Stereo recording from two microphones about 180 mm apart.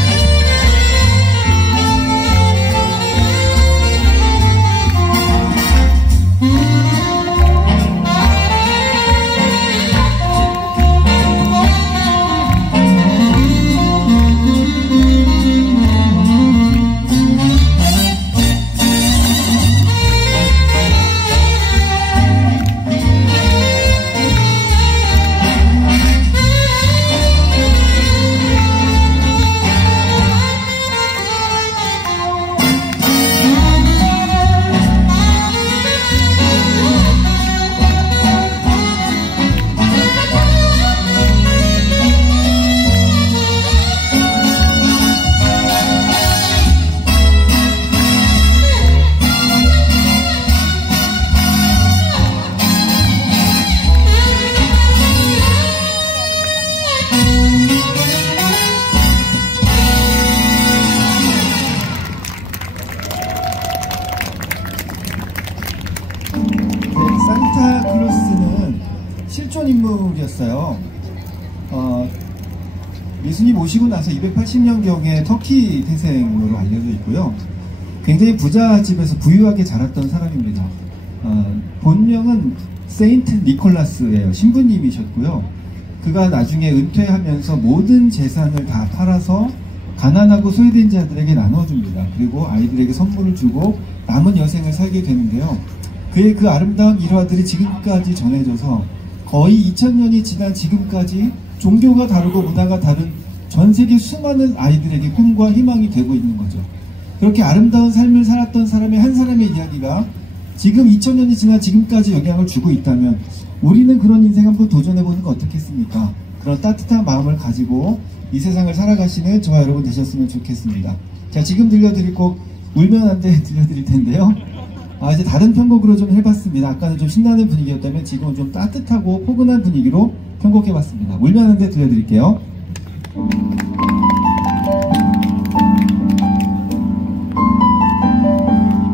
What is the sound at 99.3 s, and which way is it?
Speech, 35° left (ahead or behind).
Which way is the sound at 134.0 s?
25° left (ahead or behind).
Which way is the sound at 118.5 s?
45° left (ahead or behind).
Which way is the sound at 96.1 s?
35° left (ahead or behind).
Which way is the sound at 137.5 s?
25° left (ahead or behind).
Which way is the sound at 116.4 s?
35° left (ahead or behind).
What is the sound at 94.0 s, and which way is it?
Speech, 35° left (ahead or behind).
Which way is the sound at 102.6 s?
35° left (ahead or behind).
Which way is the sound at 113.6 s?
20° left (ahead or behind).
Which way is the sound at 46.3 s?
25° left (ahead or behind).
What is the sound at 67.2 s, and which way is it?
Music, 30° left (ahead or behind).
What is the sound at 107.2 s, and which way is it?
Speech, 35° left (ahead or behind).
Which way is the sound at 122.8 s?
35° left (ahead or behind).